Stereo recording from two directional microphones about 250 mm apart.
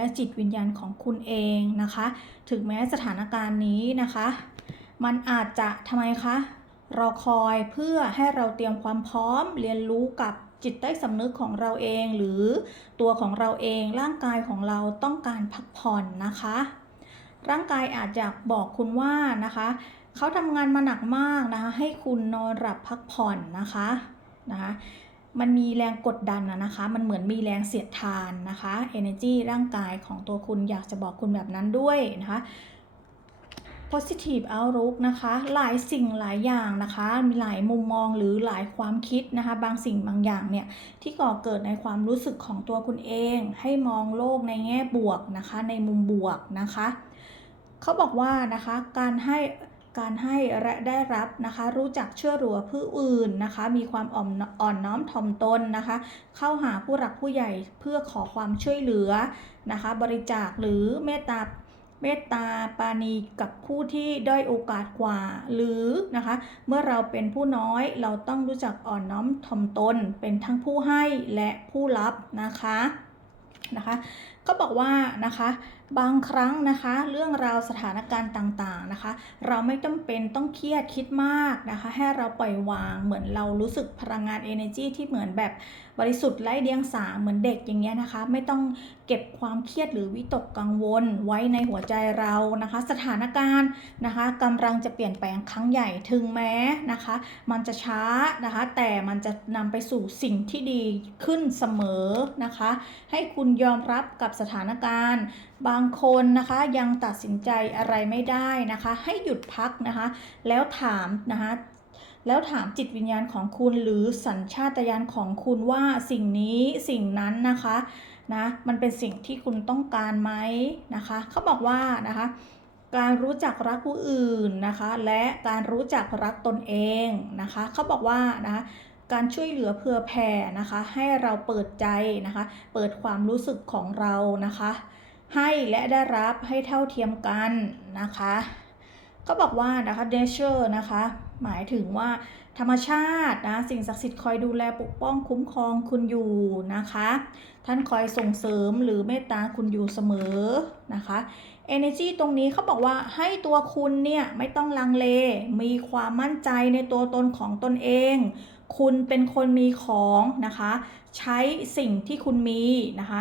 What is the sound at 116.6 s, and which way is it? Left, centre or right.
A woman's voice, right.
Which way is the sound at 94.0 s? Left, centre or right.
Right.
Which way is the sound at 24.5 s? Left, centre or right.
Right.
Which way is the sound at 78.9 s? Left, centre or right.
Right.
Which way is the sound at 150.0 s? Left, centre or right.
Right.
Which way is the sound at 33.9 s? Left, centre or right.
Right.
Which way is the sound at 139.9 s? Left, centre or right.
Right.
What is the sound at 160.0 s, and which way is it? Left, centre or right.
A woman's voice, right.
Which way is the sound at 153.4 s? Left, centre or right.
Right.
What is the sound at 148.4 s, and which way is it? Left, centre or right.
A woman's voice, right.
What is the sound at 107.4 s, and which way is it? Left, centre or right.
Speech, right.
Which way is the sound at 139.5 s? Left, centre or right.
Right.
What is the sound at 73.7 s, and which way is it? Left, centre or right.
A woman's voice, right.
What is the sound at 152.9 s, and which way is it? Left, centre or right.
A woman's voice, centre.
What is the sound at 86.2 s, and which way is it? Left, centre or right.
A woman's voice, right.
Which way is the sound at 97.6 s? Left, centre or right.
Right.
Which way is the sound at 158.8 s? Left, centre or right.
Centre.